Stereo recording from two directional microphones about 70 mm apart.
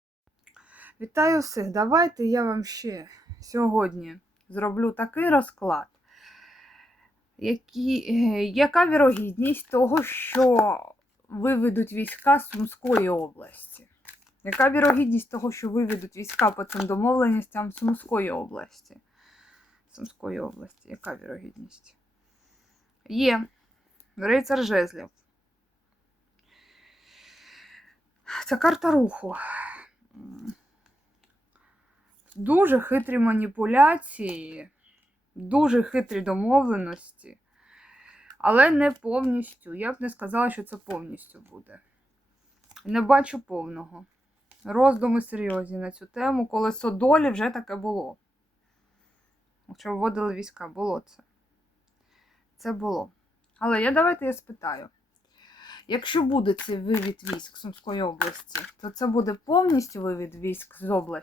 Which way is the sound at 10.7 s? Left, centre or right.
Left.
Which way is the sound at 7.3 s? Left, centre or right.
Centre.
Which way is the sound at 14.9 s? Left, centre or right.
Left.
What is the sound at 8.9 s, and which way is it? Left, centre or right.
Speech, centre.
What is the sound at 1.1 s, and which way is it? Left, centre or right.
Speech, right.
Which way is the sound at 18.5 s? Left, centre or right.
Centre.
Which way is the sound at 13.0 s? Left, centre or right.
Left.